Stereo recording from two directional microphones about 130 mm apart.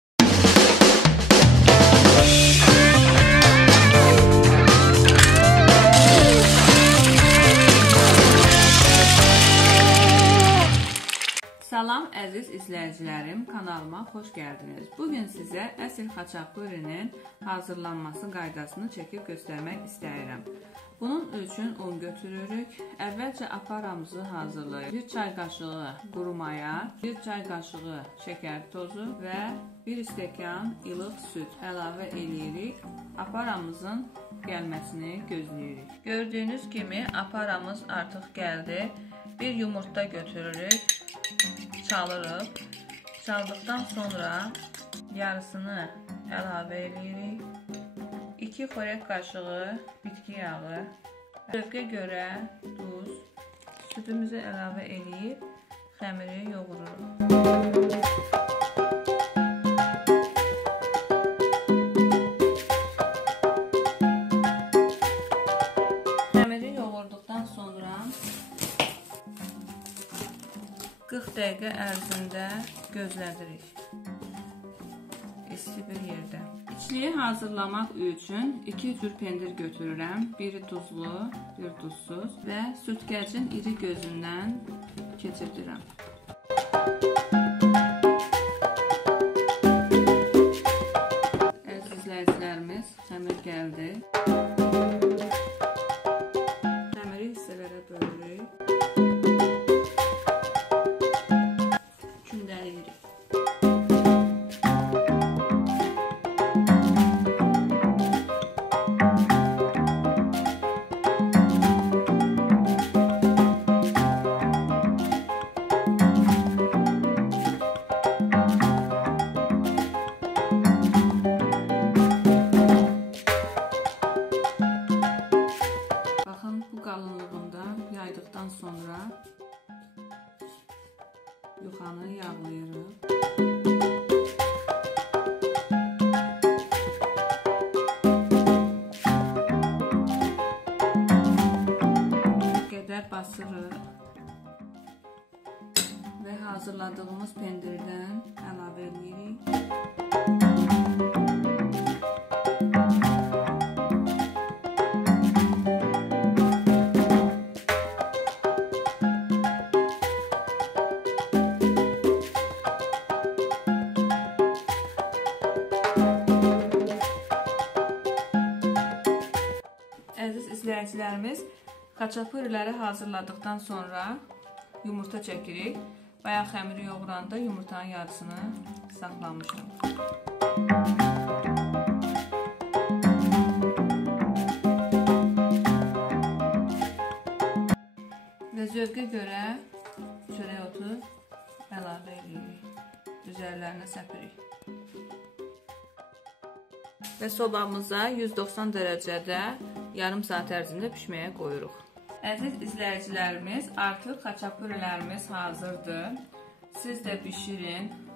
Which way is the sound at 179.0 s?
5° right (ahead or behind).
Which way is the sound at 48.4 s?
5° right (ahead or behind).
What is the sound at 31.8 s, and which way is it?
Speech, 15° right (ahead or behind).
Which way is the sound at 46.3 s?
20° right (ahead or behind).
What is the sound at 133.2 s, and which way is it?
Music, centre (ahead or behind).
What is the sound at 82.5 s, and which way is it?
Speech, 20° right (ahead or behind).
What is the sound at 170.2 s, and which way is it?
Music, 10° right (ahead or behind).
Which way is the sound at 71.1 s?
5° right (ahead or behind).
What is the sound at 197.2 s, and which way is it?
Speech, 20° right (ahead or behind).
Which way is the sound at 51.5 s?
5° left (ahead or behind).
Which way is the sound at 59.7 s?
Centre (ahead or behind).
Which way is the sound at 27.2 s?
10° right (ahead or behind).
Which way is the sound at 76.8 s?
15° right (ahead or behind).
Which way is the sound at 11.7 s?
10° right (ahead or behind).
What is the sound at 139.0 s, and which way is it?
Music, centre (ahead or behind).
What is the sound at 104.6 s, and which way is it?
Music, centre (ahead or behind).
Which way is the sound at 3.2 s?
Centre (ahead or behind).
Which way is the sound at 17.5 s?
5° right (ahead or behind).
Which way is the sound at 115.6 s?
Centre (ahead or behind).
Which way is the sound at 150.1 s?
Centre (ahead or behind).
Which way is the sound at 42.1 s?
15° right (ahead or behind).